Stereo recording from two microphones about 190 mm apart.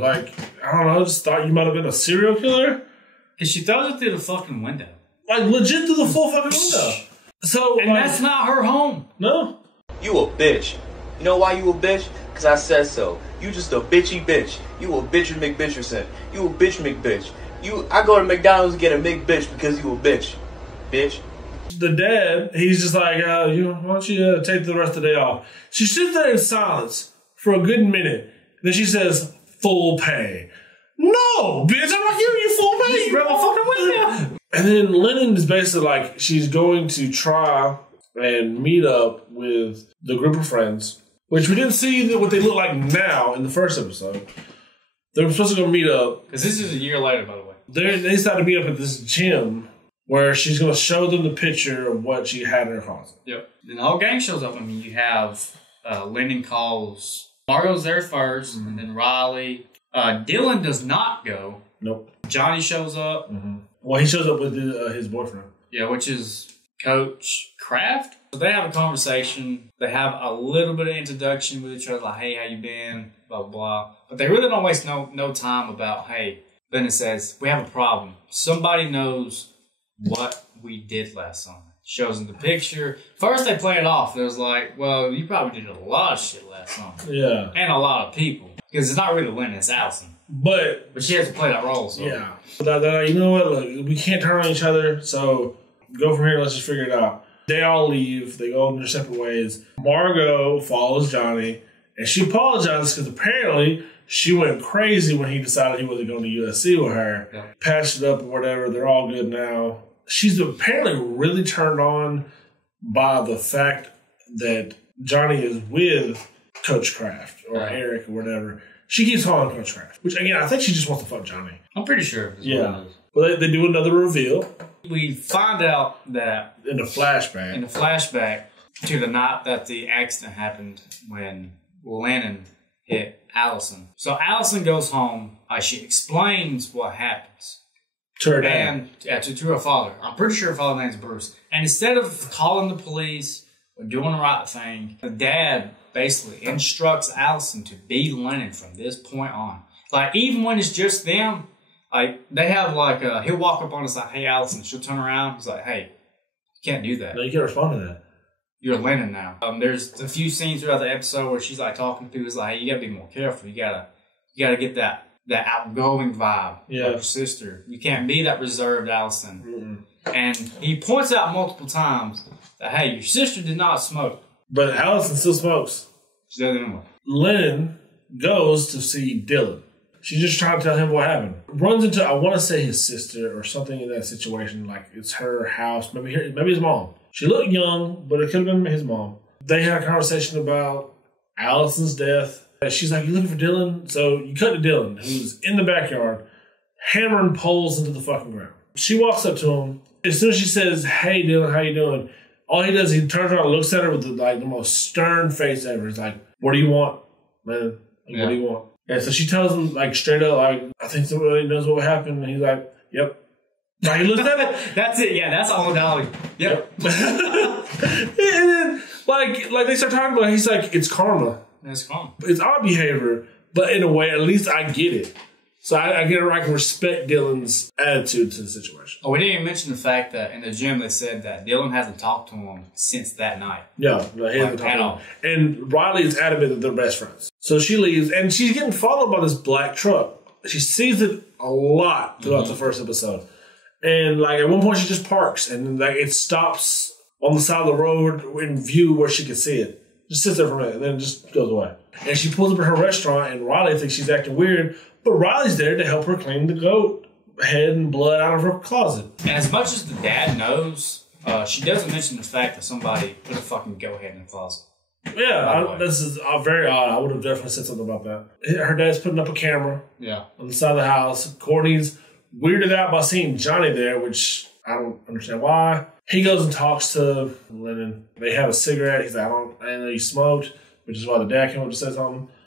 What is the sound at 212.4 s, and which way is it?
A man's voice, centre (ahead or behind).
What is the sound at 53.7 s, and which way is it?
Speech, 5° right (ahead or behind).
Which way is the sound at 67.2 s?
5° right (ahead or behind).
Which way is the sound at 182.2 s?
Centre (ahead or behind).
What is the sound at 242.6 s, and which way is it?
Speech, 5° left (ahead or behind).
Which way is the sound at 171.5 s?
25° left (ahead or behind).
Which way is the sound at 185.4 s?
Centre (ahead or behind).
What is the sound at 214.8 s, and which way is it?
A man's voice, 30° left (ahead or behind).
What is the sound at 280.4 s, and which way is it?
A man's voice, centre (ahead or behind).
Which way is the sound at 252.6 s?
50° left (ahead or behind).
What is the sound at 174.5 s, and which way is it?
Speech, centre (ahead or behind).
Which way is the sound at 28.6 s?
5° left (ahead or behind).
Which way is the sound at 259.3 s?
25° left (ahead or behind).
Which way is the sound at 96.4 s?
Centre (ahead or behind).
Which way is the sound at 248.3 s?
Centre (ahead or behind).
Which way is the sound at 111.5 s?
45° left (ahead or behind).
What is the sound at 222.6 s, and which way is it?
A man's voice, centre (ahead or behind).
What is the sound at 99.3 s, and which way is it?
Speech, centre (ahead or behind).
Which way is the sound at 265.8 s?
Centre (ahead or behind).